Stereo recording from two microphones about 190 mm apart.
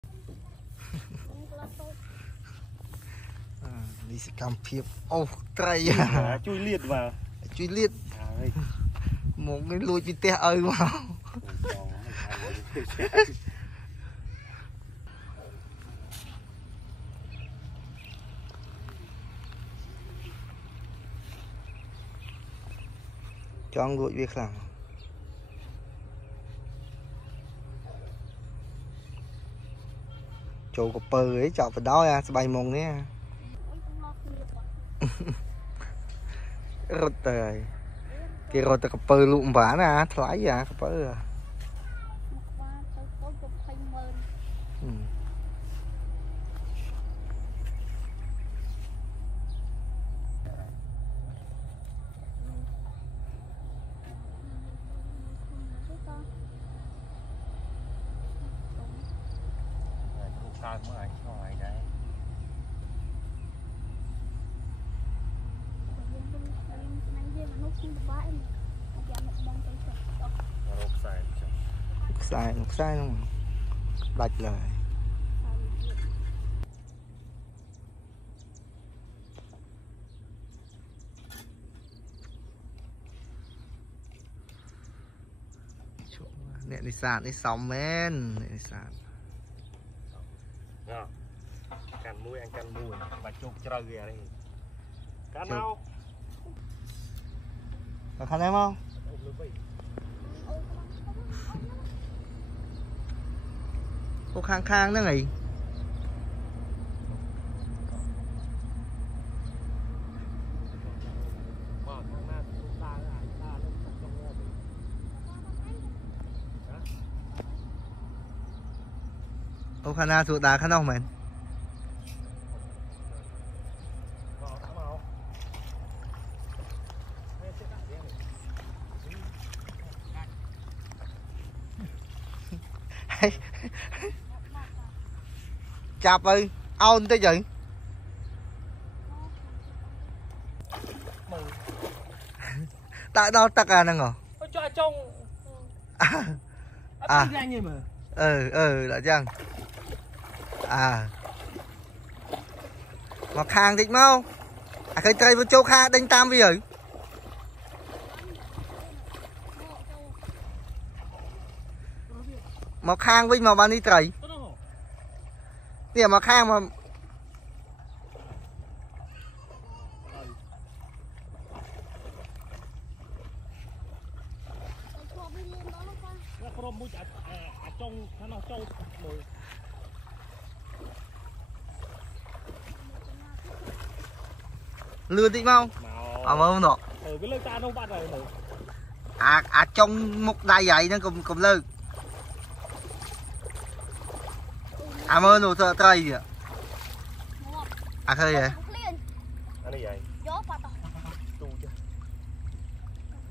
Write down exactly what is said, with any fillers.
đi sẽ cầm phiệp ô cây chui liệt vào chui liệt một cái lùi bị té ơi vào cho ông lùi việc làm chỗ cọp pơ ấy chọc vào đó à bay mông nhé rốt rồi cái rồi cọp pơ lụm vả nè lái à cọp pơ à mới anh xoài đấy sai sai luôn bạch lời nè đi sàn đi sòng men nè đi sàn cắn mũi anh cắn mũi và chụp chơi kìa đây cắn đâu có khăn em không có khang khang đó này ô khăn na sụt đá khăn đâu mày chạp ơi ôn tới gì tại đâu tắc à năng ngờ cho trong à ừ ừ là chăng à mà khang thịt mau à cái cây với châu kha đánh tam bây giờ mà khang với mà ban đi trời nè mà khang mà lừa tí mau à mà không nọ à à trong một đai vậy nó cùng cùng lư à mơ nụ thợ cây kìa à khơi vậy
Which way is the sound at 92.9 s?
35° left (ahead or behind).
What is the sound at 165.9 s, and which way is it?
Speech, 5° left (ahead or behind).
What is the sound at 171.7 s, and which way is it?
Boat, 5° left (ahead or behind).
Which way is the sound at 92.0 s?
Centre (ahead or behind).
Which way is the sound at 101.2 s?
10° left (ahead or behind).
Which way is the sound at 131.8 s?
5° left (ahead or behind).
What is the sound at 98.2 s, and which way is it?
Speech, centre (ahead or behind).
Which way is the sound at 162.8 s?
10° left (ahead or behind).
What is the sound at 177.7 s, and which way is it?
Boat, 5° left (ahead or behind).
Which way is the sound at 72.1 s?
10° left (ahead or behind).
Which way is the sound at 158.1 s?
Centre (ahead or behind).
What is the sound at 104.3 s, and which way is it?
Speech, 5° left (ahead or behind).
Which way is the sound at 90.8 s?
5° left (ahead or behind).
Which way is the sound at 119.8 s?
10° left (ahead or behind).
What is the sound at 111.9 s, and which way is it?
Vehicle, 5° left (ahead or behind).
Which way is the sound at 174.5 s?
Centre (ahead or behind).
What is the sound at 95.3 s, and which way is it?
Speech, 10° left (ahead or behind).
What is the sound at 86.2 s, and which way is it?
Speech, 5° left (ahead or behind).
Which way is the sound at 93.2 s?
10° left (ahead or behind).